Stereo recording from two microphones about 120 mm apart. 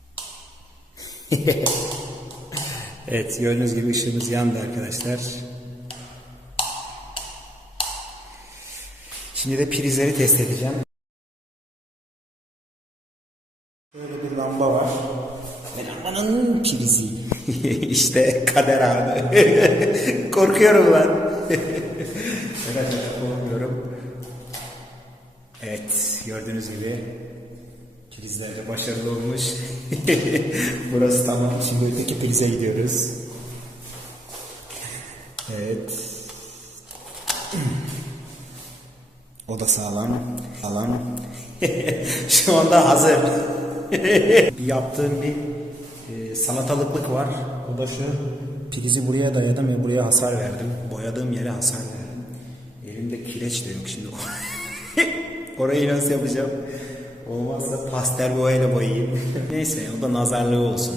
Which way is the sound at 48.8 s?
45° right (ahead or behind).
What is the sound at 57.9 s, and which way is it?
A man's voice, centre (ahead or behind).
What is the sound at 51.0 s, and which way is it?
A man's voice, centre (ahead or behind).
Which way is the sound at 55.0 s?
Centre (ahead or behind).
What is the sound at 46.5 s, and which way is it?
A man's voice, centre (ahead or behind).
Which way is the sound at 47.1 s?
25° right (ahead or behind).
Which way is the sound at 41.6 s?
Centre (ahead or behind).